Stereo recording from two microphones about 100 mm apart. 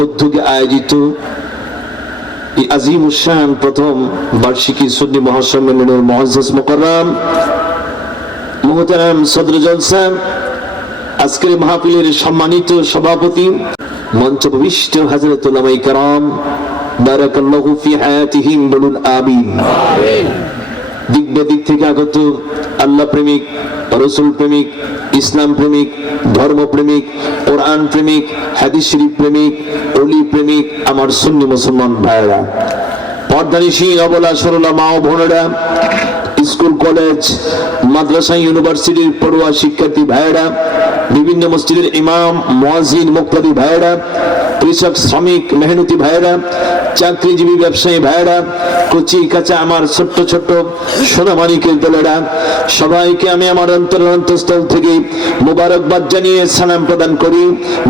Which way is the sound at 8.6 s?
50° right (ahead or behind).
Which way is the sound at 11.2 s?
45° right (ahead or behind).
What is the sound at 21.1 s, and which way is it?
A man's voice, 50° right (ahead or behind).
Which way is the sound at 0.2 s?
50° right (ahead or behind).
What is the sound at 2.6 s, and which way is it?
A man's voice, 45° right (ahead or behind).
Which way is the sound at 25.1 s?
50° right (ahead or behind).